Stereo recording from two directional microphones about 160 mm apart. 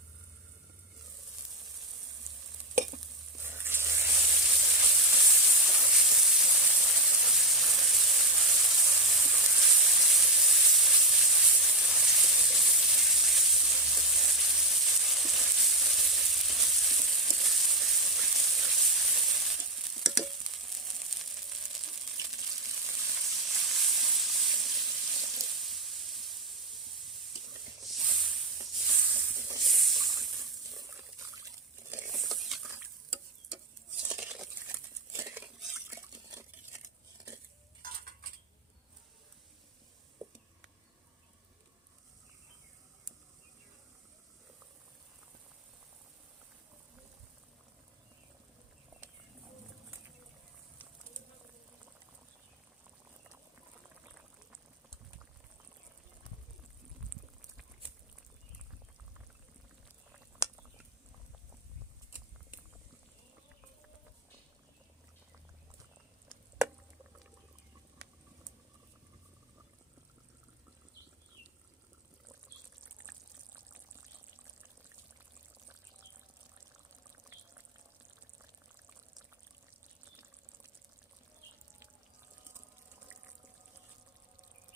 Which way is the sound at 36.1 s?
20° right (ahead or behind).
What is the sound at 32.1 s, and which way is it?
Stir, centre (ahead or behind).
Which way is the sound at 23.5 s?
Centre (ahead or behind).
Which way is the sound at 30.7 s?
20° right (ahead or behind).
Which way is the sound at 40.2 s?
Centre (ahead or behind).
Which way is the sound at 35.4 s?
5° right (ahead or behind).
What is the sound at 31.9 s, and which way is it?
Stir, 15° right (ahead or behind).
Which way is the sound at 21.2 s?
Centre (ahead or behind).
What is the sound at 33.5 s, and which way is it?
Patter, 5° right (ahead or behind).